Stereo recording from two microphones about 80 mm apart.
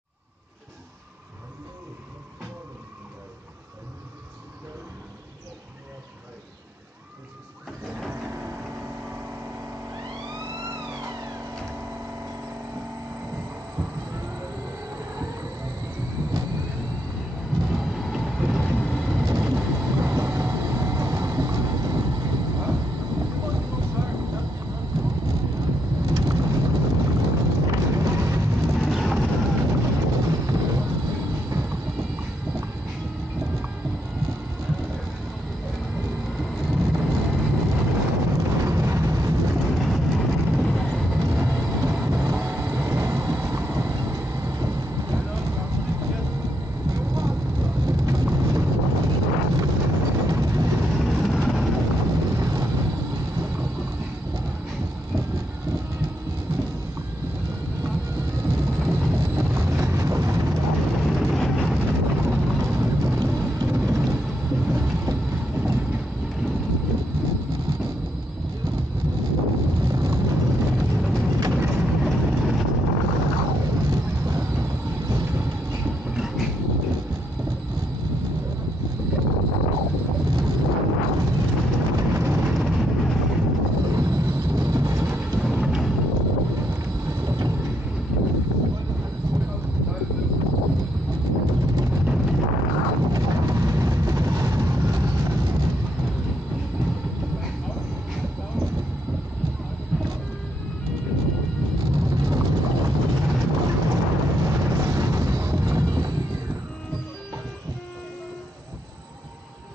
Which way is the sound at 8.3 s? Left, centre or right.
Right.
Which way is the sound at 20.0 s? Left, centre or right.
Right.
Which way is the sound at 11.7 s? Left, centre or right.
Right.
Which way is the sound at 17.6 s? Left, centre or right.
Centre.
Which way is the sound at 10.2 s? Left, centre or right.
Right.